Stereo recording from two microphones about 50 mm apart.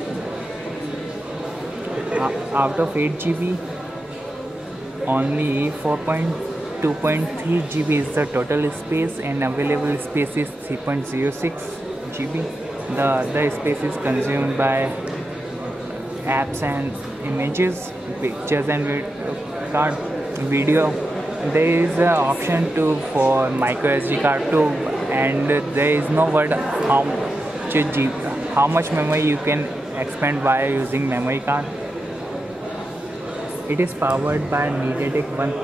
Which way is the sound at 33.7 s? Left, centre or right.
Right.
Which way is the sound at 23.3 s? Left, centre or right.
Right.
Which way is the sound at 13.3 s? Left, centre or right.
Right.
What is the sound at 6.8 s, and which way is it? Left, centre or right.
Speech, right.